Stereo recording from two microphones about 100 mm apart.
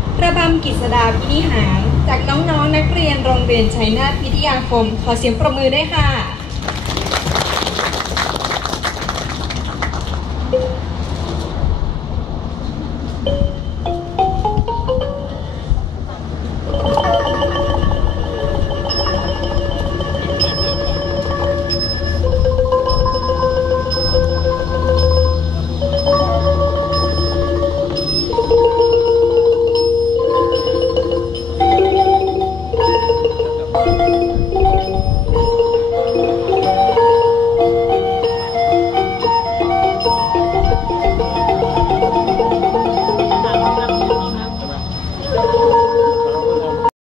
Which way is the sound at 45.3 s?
30° left (ahead or behind).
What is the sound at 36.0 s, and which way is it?
Music, 40° left (ahead or behind).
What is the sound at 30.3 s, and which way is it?
Marimba, 40° left (ahead or behind).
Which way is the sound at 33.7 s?
35° left (ahead or behind).